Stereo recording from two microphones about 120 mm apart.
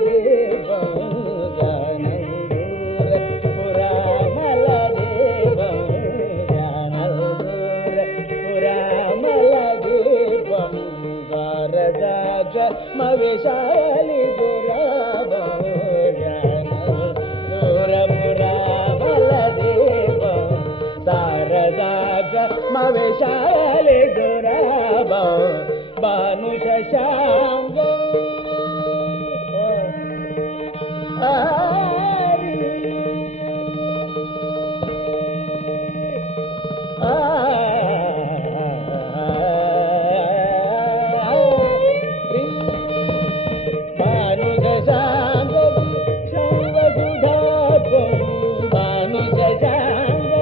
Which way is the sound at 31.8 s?
60° left (ahead or behind).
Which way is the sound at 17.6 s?
45° left (ahead or behind).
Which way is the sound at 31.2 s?
35° left (ahead or behind).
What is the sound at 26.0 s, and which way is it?
Music, 55° left (ahead or behind).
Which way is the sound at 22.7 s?
30° left (ahead or behind).